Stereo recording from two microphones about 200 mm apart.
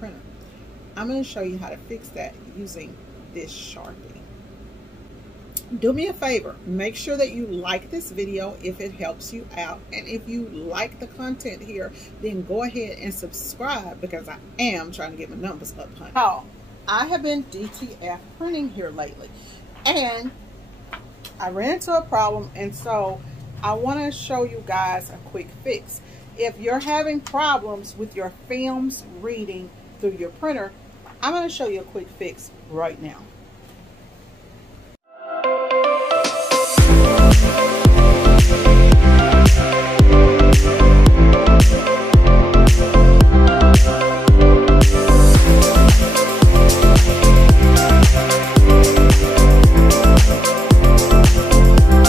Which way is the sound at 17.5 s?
25° right (ahead or behind).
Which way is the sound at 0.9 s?
Centre (ahead or behind).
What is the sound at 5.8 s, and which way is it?
A woman's voice, 5° right (ahead or behind).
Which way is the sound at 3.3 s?
Centre (ahead or behind).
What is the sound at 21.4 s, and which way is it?
Speech, 10° right (ahead or behind).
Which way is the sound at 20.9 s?
10° left (ahead or behind).